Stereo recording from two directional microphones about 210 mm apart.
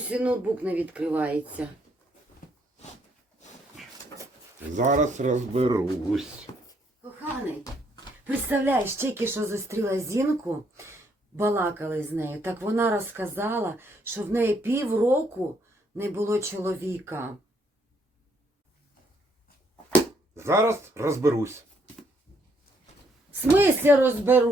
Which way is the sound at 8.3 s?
10° right (ahead or behind).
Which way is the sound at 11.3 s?
10° right (ahead or behind).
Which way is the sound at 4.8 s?
35° right (ahead or behind).